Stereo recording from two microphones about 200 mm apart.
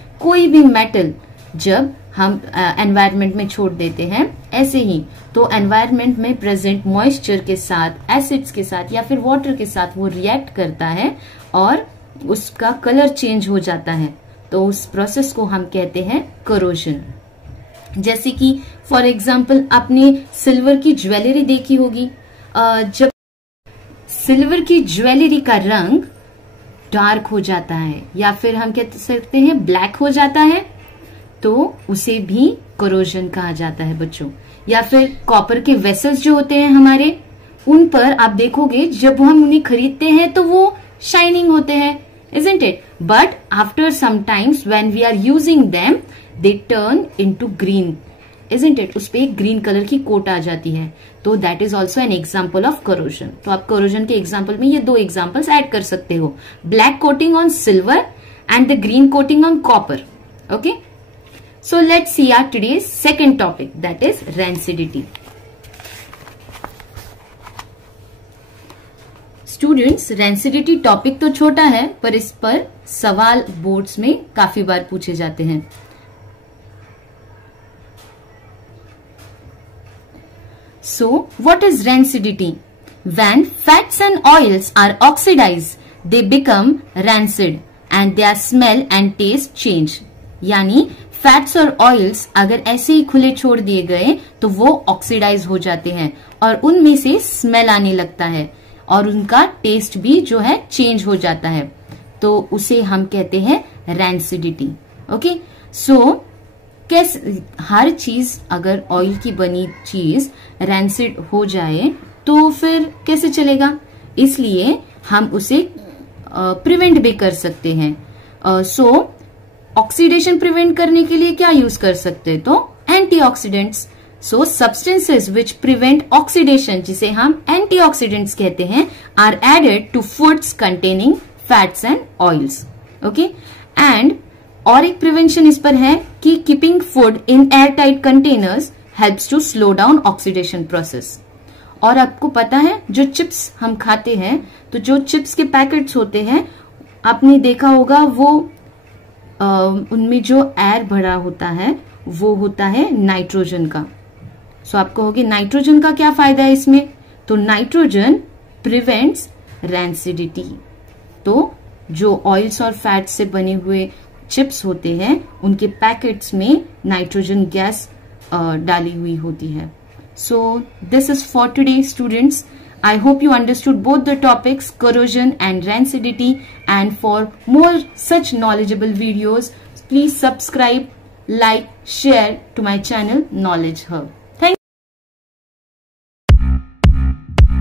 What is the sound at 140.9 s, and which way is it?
Speech, 75° left (ahead or behind).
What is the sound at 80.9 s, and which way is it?
A woman's voice, 75° left (ahead or behind).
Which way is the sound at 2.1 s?
70° left (ahead or behind).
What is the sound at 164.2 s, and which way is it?
Speech, 70° left (ahead or behind).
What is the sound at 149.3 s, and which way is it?
Speech, 70° left (ahead or behind).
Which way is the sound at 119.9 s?
70° left (ahead or behind).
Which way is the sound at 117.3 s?
70° left (ahead or behind).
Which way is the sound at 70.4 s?
55° left (ahead or behind).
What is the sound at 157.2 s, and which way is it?
Speech, 70° left (ahead or behind).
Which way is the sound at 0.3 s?
70° left (ahead or behind).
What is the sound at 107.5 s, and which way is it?
A woman's voice, 70° left (ahead or behind).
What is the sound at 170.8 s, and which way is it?
Speech, 65° left (ahead or behind).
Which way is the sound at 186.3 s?
Centre (ahead or behind).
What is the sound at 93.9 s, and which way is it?
A woman's voice, 70° left (ahead or behind).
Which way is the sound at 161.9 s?
70° left (ahead or behind).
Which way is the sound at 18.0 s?
60° left (ahead or behind).